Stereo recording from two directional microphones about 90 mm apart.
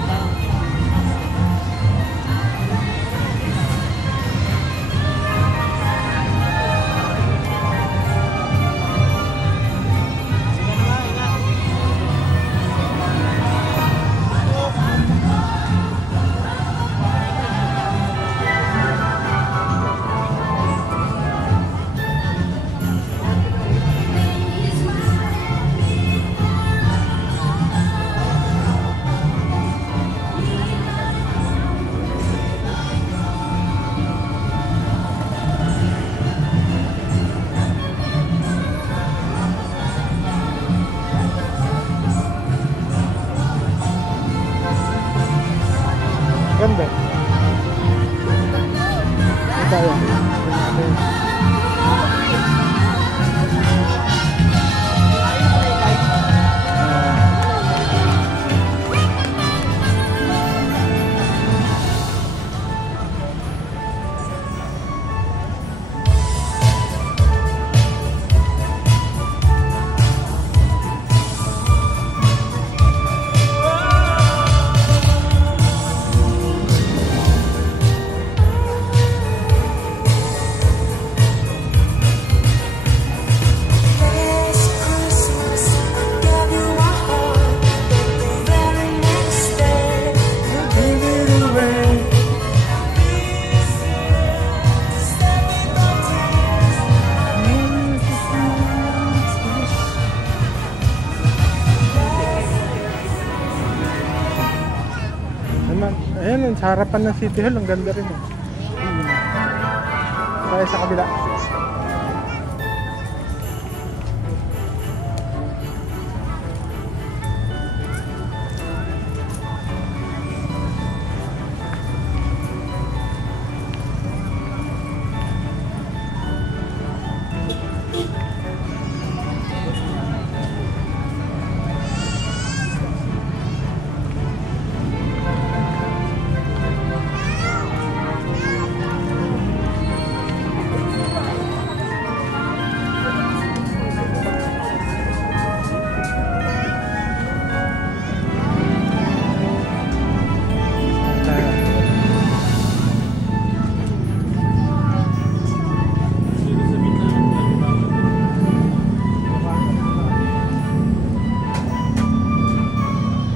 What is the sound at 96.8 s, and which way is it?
Music, centre (ahead or behind).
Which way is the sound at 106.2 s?
20° right (ahead or behind).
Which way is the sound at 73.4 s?
Centre (ahead or behind).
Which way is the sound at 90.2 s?
40° left (ahead or behind).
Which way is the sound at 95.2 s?
40° right (ahead or behind).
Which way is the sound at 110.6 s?
40° right (ahead or behind).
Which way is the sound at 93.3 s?
Centre (ahead or behind).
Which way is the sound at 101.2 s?
Centre (ahead or behind).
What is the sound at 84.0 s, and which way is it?
Music, 35° left (ahead or behind).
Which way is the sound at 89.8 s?
20° left (ahead or behind).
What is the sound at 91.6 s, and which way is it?
Music, 15° left (ahead or behind).